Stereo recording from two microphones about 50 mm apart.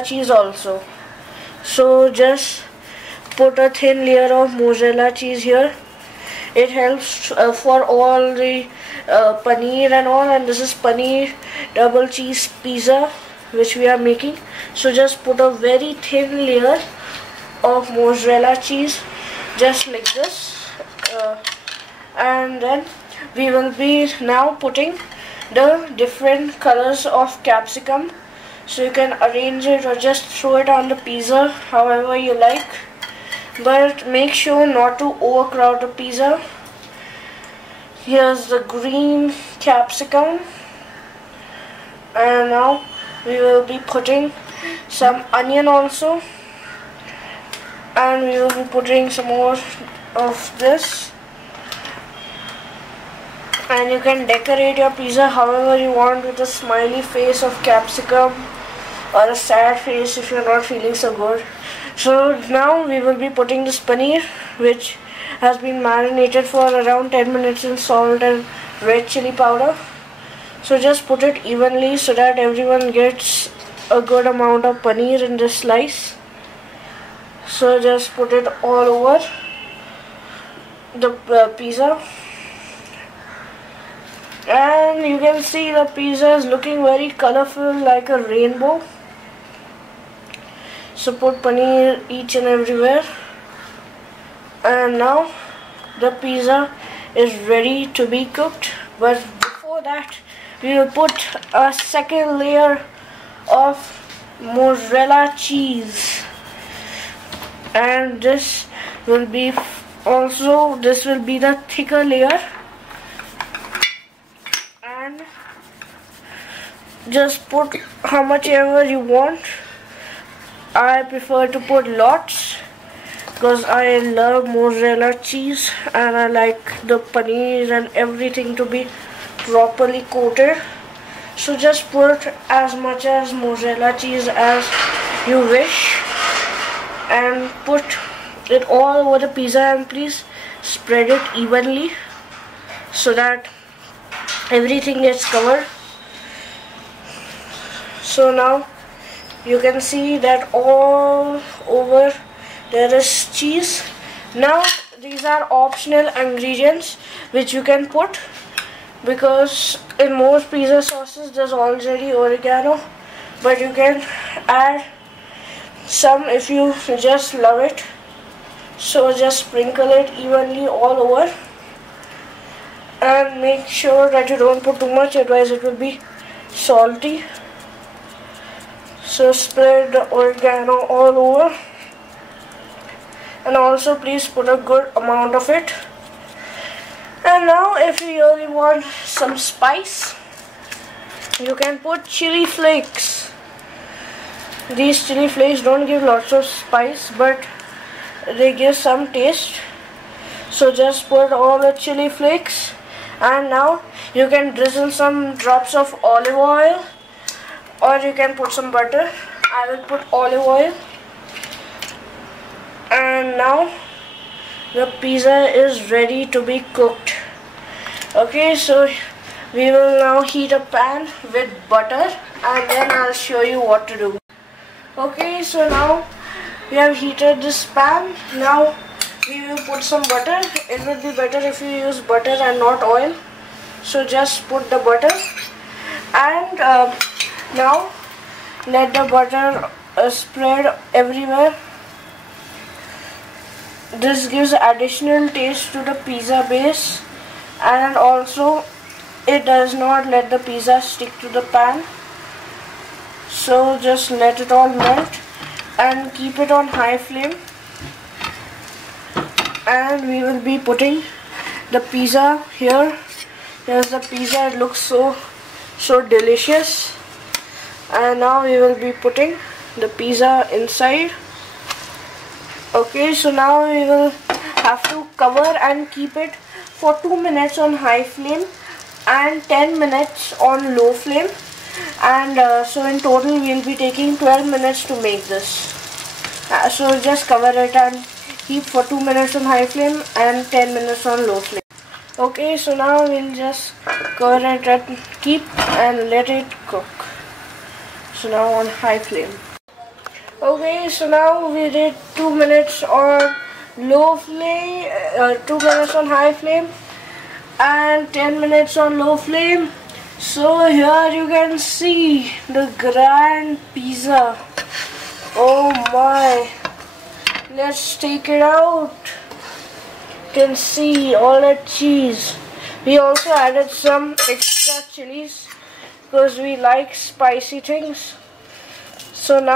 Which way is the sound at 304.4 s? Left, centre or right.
Right.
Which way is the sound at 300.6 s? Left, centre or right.
Right.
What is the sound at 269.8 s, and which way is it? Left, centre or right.
Speech, centre.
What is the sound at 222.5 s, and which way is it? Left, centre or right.
Speech, left.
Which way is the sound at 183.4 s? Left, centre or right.
Centre.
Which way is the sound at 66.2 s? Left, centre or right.
Right.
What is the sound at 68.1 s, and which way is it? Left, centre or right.
Speech, centre.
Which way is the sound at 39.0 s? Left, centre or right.
Centre.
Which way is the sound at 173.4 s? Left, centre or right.
Centre.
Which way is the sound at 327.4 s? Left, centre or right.
Right.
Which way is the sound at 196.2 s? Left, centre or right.
Right.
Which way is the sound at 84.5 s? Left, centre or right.
Centre.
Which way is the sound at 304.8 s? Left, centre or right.
Centre.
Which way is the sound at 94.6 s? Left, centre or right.
Centre.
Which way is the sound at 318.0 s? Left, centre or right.
Centre.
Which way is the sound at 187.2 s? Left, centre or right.
Centre.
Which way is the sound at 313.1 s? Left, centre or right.
Centre.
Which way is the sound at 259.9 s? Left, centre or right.
Centre.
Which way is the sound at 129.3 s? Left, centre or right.
Centre.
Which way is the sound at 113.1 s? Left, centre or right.
Left.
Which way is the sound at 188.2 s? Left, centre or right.
Centre.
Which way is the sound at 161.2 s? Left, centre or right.
Centre.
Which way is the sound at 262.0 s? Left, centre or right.
Right.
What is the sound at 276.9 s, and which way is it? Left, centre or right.
A woman's voice, centre.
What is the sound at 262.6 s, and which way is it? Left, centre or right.
Speech, centre.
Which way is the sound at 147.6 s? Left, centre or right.
Centre.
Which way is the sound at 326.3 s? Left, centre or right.
Right.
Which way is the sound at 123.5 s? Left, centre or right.
Right.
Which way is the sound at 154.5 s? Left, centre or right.
Left.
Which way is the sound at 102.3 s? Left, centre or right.
Centre.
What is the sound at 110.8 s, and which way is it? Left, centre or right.
Speech, right.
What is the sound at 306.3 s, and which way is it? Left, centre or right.
Speech, right.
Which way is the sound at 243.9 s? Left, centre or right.
Right.